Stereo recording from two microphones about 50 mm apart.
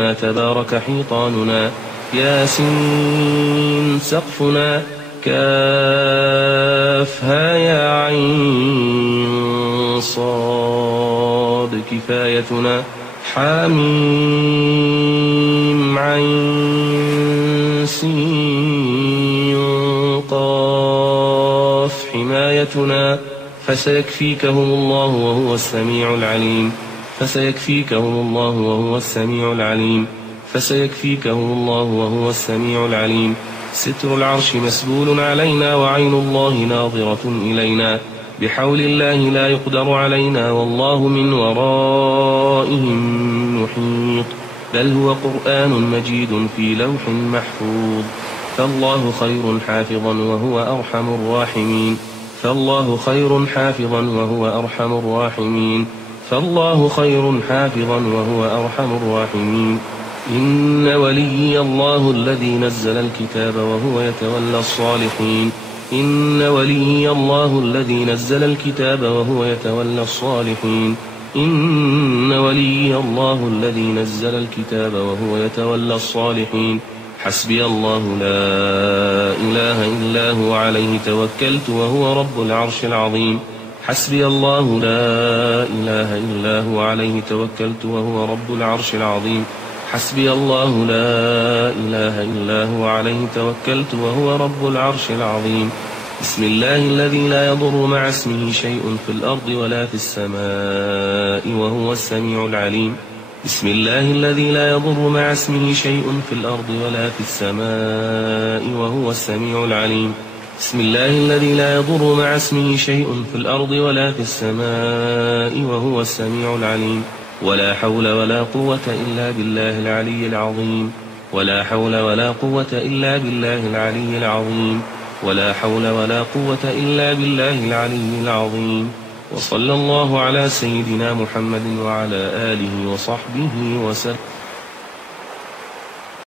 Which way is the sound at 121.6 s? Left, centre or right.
Centre.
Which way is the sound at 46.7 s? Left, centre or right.
Centre.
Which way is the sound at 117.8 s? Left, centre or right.
Centre.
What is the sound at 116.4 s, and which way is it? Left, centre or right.
Speech, centre.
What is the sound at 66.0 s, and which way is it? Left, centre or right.
Mantra, centre.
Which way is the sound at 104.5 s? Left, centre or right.
Centre.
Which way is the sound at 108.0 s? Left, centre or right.
Centre.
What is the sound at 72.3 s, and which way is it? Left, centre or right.
Mantra, centre.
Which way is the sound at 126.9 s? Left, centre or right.
Centre.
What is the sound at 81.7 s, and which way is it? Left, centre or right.
Speech, centre.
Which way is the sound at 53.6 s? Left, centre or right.
Centre.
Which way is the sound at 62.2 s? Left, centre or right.
Centre.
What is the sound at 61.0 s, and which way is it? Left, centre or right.
A man's voice, right.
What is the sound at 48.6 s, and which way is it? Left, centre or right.
Mantra, centre.